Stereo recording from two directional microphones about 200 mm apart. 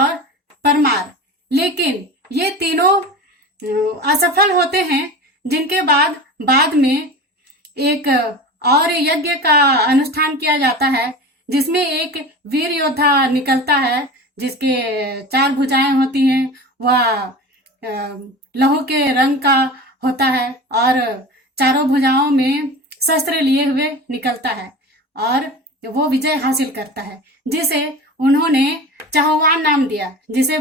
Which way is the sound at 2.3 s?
55° right (ahead or behind).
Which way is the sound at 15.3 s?
55° right (ahead or behind).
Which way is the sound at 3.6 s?
50° right (ahead or behind).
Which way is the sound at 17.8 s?
55° right (ahead or behind).